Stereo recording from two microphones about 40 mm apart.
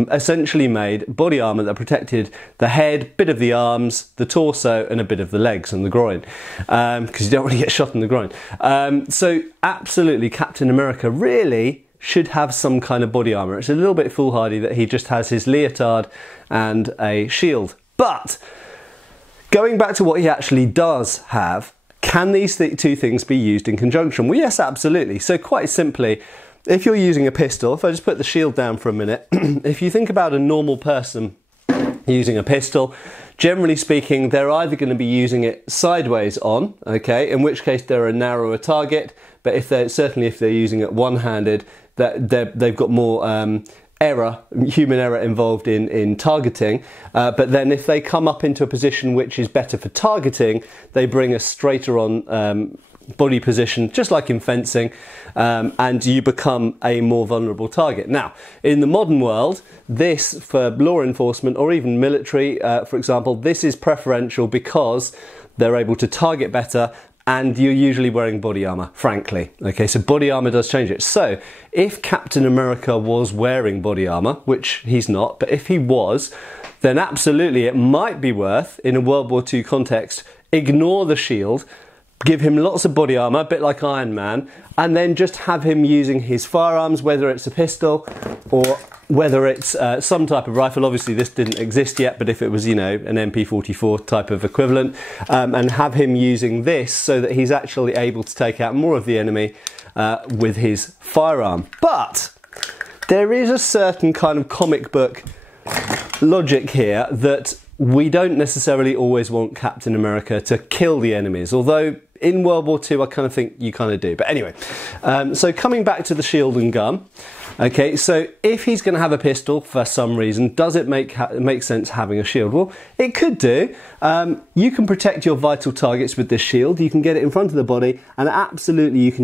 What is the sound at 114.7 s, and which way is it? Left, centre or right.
Speech, left.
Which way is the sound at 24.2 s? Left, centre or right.
Centre.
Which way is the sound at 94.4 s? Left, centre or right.
Centre.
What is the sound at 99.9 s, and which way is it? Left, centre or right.
Speech, centre.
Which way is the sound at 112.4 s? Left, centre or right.
Left.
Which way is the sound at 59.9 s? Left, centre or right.
Right.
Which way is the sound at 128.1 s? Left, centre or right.
Right.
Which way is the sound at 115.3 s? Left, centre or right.
Left.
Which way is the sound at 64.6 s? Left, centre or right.
Right.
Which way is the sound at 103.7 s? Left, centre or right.
Right.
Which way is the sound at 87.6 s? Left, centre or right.
Right.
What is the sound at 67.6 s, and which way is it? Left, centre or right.
Speech, left.